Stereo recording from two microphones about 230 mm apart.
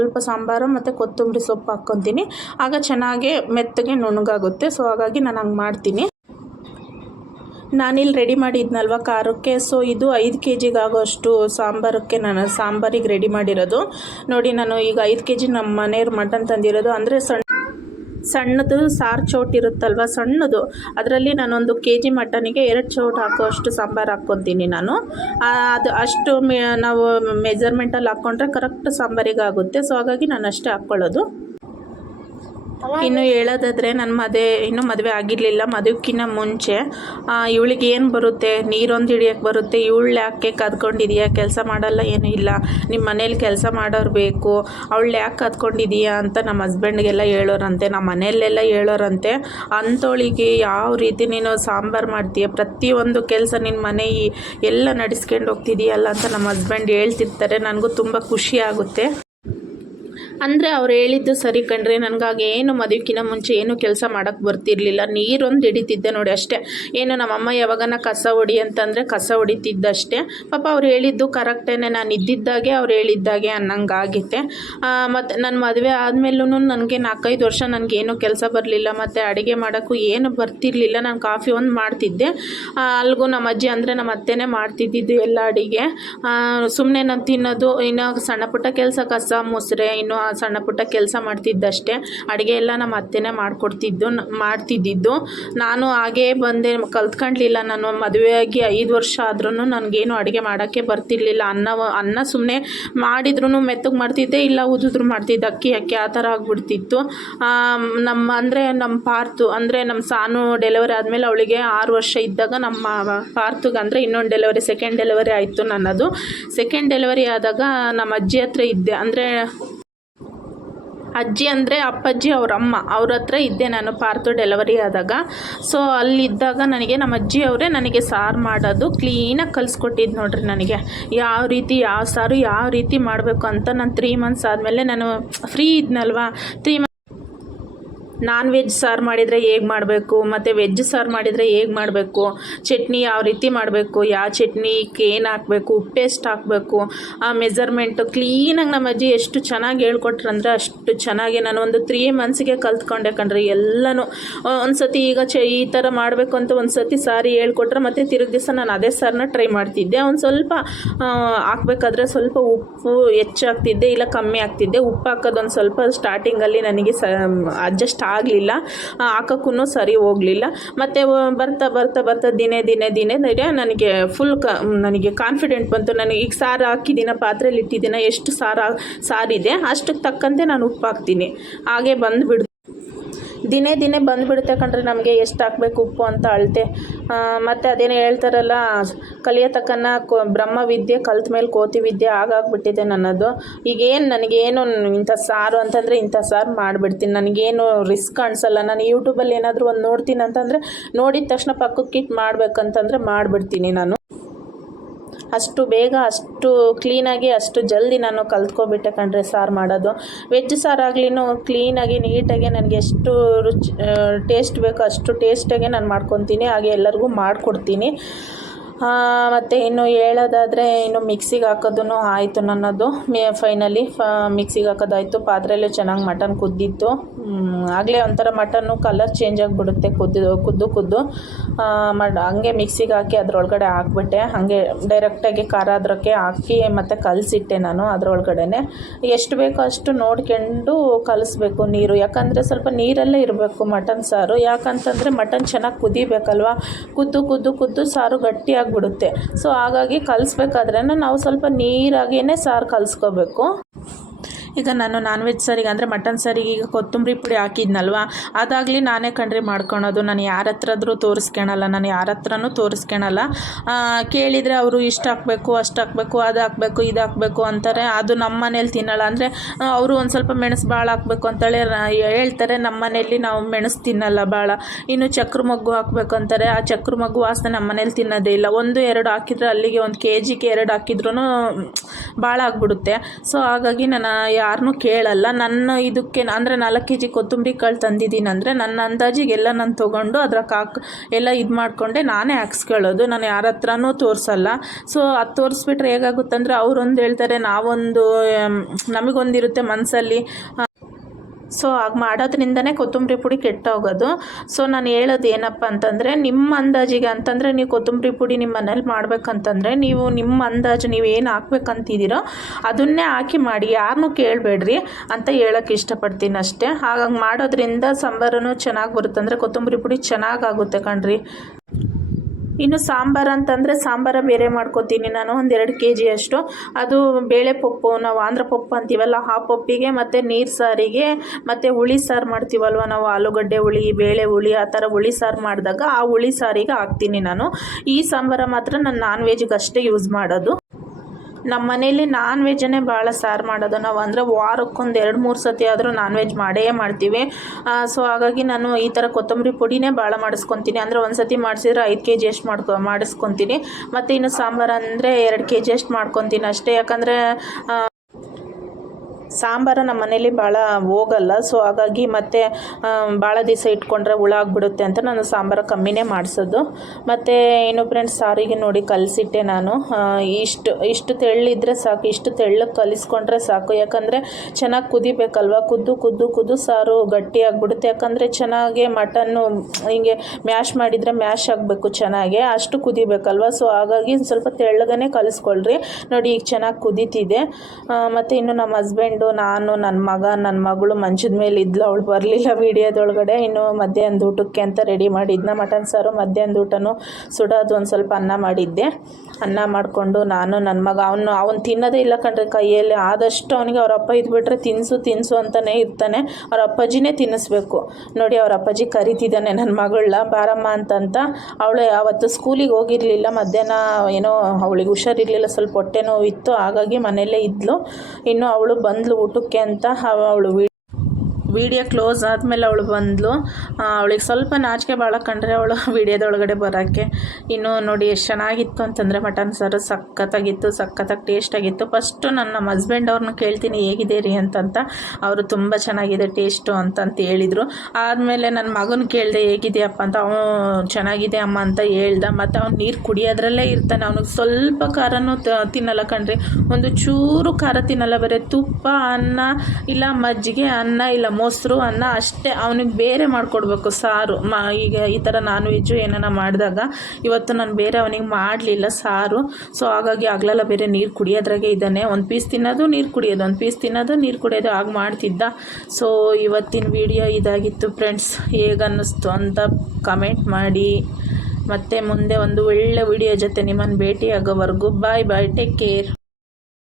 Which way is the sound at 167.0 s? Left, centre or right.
Centre.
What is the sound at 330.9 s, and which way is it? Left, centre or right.
A woman's voice, centre.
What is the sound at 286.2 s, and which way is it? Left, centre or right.
A woman's voice, centre.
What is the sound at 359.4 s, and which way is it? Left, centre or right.
Speech, centre.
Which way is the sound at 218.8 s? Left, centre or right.
Centre.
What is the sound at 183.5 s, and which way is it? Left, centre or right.
A woman's voice, centre.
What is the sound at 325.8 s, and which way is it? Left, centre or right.
Speech, right.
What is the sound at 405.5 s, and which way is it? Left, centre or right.
Speech, centre.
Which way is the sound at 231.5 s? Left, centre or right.
Centre.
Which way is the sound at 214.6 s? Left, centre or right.
Centre.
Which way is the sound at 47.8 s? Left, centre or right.
Centre.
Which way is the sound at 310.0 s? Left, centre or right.
Centre.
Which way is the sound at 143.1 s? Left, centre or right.
Centre.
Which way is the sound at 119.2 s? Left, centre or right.
Centre.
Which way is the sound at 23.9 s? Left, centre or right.
Centre.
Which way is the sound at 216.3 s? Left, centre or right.
Centre.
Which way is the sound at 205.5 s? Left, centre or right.
Centre.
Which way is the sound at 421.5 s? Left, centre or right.
Centre.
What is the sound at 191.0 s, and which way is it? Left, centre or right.
A woman's voice, centre.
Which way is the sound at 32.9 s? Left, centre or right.
Centre.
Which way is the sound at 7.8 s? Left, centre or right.
Centre.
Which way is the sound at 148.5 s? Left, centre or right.
Centre.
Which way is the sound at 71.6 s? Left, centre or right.
Centre.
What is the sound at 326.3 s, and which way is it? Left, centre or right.
A woman's voice, centre.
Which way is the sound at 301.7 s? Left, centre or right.
Centre.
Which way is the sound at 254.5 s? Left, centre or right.
Centre.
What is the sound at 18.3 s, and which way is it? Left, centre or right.
A woman's voice, centre.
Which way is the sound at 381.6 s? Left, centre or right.
Centre.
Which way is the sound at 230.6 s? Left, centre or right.
Centre.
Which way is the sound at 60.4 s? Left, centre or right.
Centre.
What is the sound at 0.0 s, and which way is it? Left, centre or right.
A woman's voice, centre.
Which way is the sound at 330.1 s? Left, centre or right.
Right.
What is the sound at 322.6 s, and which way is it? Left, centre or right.
A woman's voice, centre.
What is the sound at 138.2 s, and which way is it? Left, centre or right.
A woman's voice, centre.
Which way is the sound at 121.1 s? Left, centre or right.
Centre.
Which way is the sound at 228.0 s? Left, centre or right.
Centre.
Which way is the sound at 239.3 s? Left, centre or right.
Centre.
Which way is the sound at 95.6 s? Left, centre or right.
Centre.